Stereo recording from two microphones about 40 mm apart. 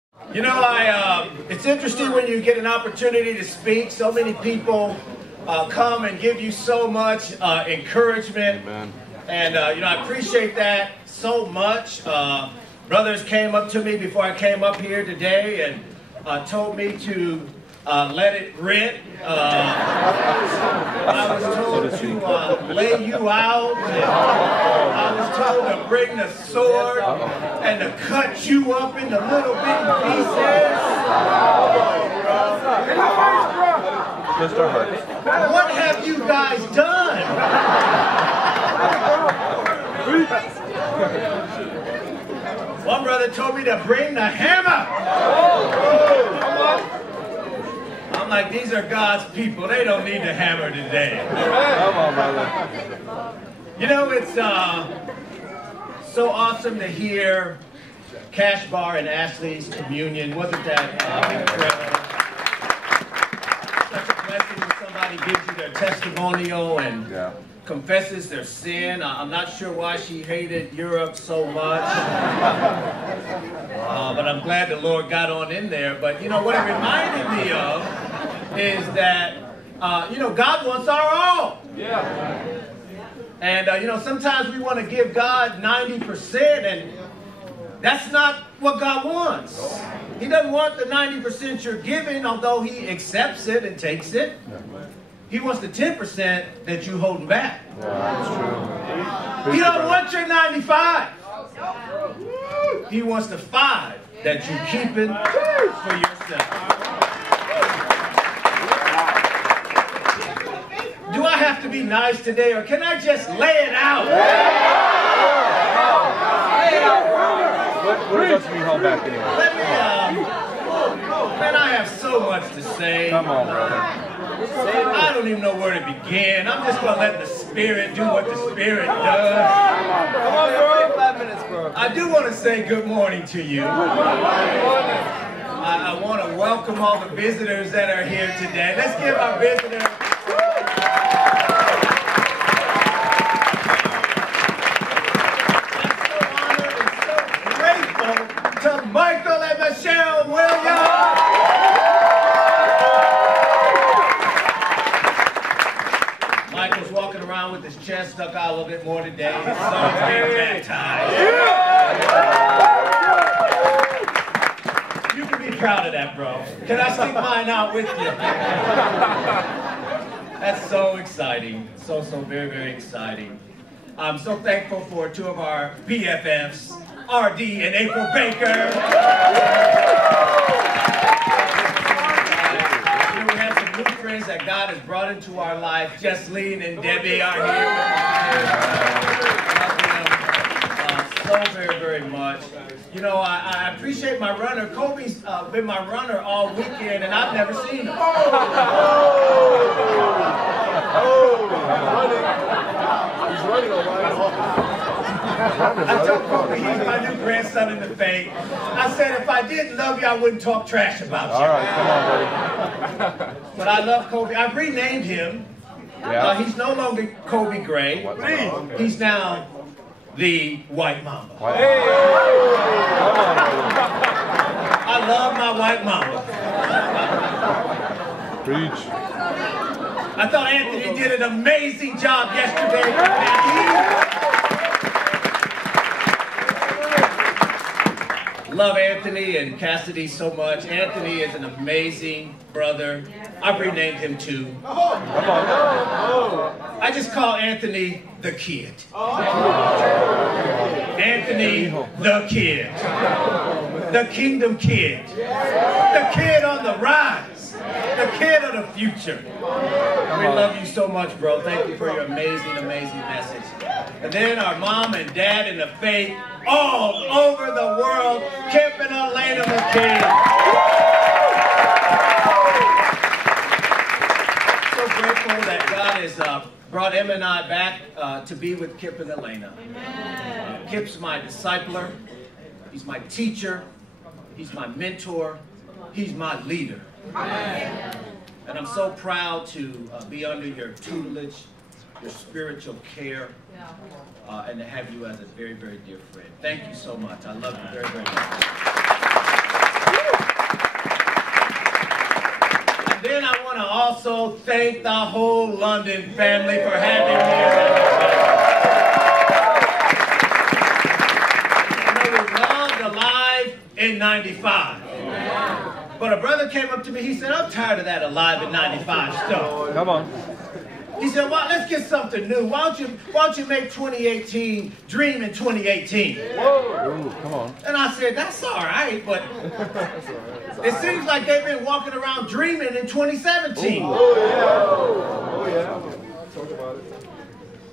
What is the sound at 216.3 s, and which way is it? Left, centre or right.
A man's voice, centre.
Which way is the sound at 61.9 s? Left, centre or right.
Left.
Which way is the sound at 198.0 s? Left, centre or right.
Centre.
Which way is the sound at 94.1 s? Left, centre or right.
Centre.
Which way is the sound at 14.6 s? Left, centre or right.
Centre.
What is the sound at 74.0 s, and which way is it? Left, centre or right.
A man's voice, right.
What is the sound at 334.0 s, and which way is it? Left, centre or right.
Speech, centre.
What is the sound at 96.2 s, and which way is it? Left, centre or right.
Speech, centre.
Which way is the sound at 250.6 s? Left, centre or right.
Centre.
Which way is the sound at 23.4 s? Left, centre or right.
Centre.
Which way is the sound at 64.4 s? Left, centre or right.
Left.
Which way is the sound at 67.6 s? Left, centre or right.
Right.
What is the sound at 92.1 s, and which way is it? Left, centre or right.
Speech, right.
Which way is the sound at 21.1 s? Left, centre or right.
Centre.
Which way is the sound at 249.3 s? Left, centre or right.
Centre.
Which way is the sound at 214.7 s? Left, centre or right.
Right.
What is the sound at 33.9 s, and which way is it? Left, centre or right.
Chatter, centre.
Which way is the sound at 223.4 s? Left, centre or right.
Centre.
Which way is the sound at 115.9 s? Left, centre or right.
Centre.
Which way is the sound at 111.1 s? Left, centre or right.
Right.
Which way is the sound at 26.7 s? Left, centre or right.
Centre.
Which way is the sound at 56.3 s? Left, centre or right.
Centre.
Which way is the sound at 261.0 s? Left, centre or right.
Centre.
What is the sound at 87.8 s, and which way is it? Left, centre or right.
A man's voice, right.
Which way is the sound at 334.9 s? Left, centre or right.
Centre.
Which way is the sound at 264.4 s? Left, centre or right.
Left.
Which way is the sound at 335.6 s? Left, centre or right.
Centre.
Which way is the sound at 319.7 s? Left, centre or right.
Centre.